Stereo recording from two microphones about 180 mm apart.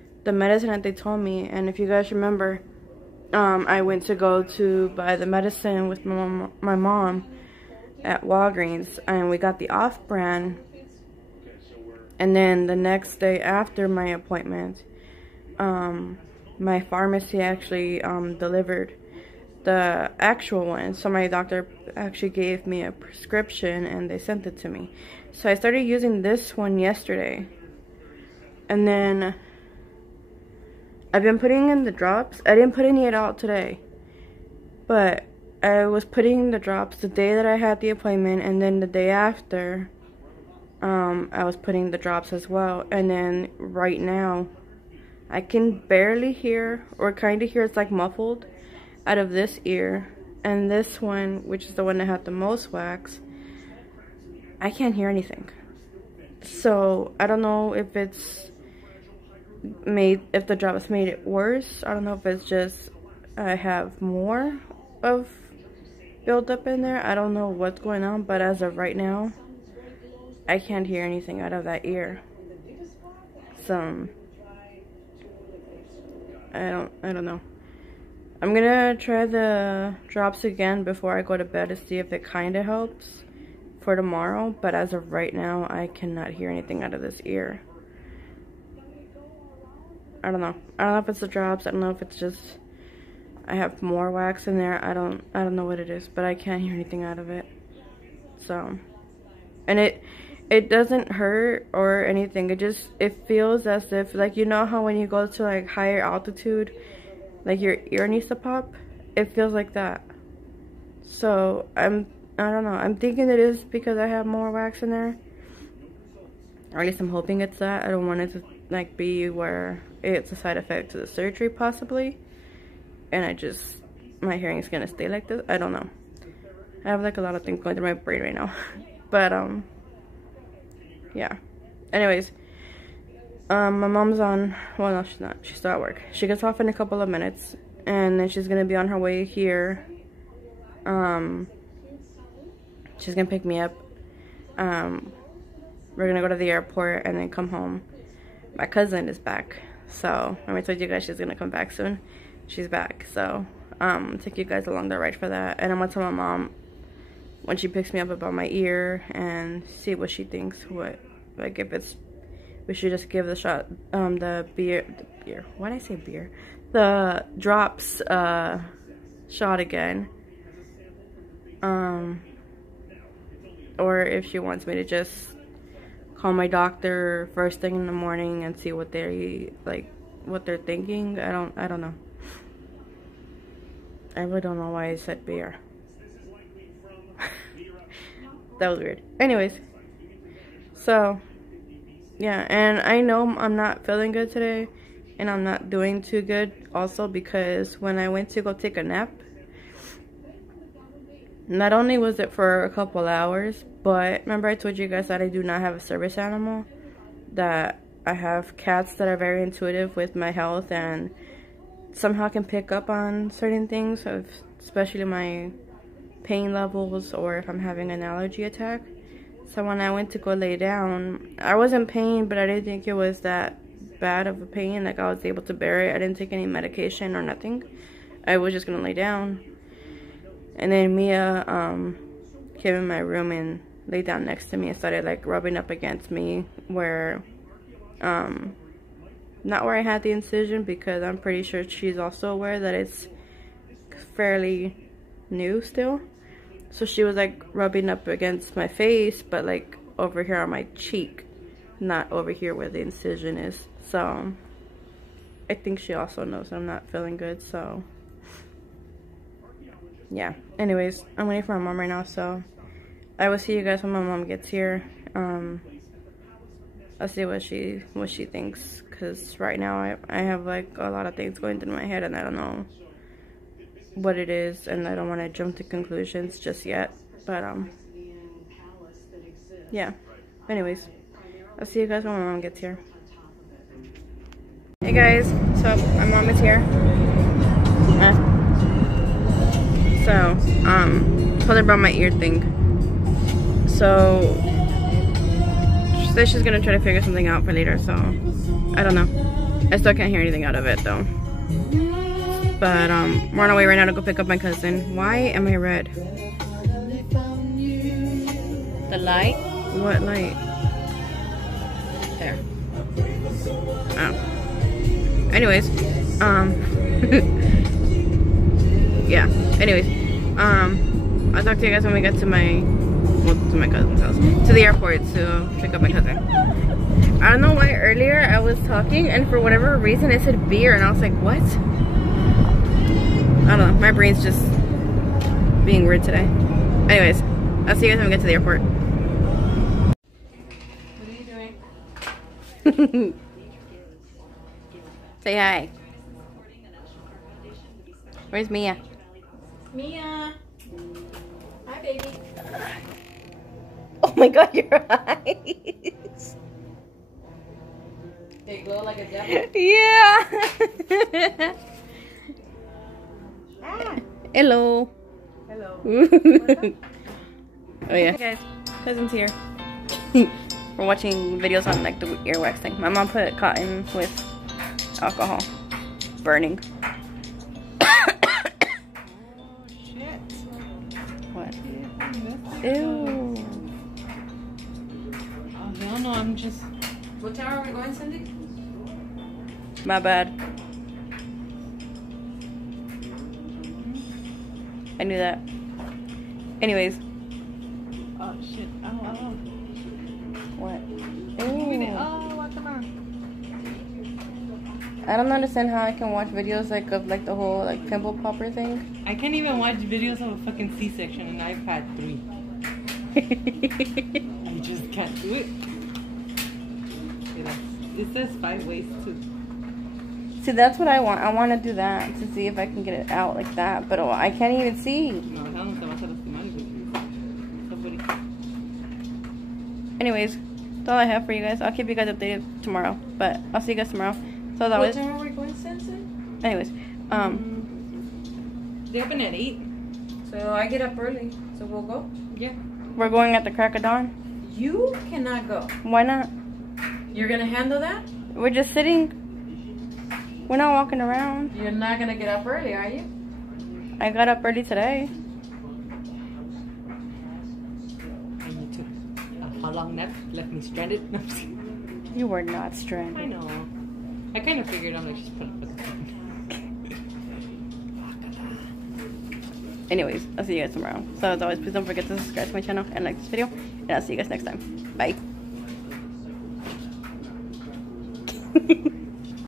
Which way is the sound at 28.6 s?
10° right (ahead or behind).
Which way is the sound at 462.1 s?
10° right (ahead or behind).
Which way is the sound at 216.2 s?
10° right (ahead or behind).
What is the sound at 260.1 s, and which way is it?
Speech, 10° right (ahead or behind).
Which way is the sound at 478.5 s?
15° left (ahead or behind).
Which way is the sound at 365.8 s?
45° right (ahead or behind).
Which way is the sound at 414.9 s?
40° right (ahead or behind).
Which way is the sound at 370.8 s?
Centre (ahead or behind).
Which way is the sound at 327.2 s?
10° right (ahead or behind).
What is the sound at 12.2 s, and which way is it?
Speech, 10° right (ahead or behind).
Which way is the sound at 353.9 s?
10° right (ahead or behind).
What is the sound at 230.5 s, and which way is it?
Speech, 10° right (ahead or behind).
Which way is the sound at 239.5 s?
10° right (ahead or behind).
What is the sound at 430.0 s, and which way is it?
Speech, 5° right (ahead or behind).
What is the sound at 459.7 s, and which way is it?
Speech, 40° right (ahead or behind).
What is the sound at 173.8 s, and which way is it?
Speech, 10° right (ahead or behind).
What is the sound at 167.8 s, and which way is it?
Speech, 10° right (ahead or behind).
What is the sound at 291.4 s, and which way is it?
Speech, 5° right (ahead or behind).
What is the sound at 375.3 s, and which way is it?
Music, 30° right (ahead or behind).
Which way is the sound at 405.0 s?
20° right (ahead or behind).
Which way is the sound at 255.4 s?
10° right (ahead or behind).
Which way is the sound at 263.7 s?
10° right (ahead or behind).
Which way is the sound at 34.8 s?
10° right (ahead or behind).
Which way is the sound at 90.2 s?
10° right (ahead or behind).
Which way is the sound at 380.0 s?
30° right (ahead or behind).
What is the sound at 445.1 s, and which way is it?
A woman's voice, centre (ahead or behind).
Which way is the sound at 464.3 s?
40° right (ahead or behind).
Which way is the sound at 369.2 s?
10° right (ahead or behind).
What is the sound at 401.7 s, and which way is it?
Music, 40° right (ahead or behind).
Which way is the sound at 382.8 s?
40° right (ahead or behind).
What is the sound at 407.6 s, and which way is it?
A woman's voice, 20° right (ahead or behind).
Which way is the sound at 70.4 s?
10° right (ahead or behind).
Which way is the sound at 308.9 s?
50° right (ahead or behind).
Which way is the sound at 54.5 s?
5° right (ahead or behind).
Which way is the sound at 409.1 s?
40° right (ahead or behind).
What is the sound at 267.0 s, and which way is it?
Speech, 10° right (ahead or behind).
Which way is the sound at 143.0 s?
10° right (ahead or behind).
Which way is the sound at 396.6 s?
10° right (ahead or behind).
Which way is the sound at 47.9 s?
10° right (ahead or behind).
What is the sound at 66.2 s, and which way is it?
A woman's voice, 10° right (ahead or behind).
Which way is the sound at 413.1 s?
15° right (ahead or behind).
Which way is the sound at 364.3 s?
50° right (ahead or behind).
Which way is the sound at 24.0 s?
5° right (ahead or behind).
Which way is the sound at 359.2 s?
5° right (ahead or behind).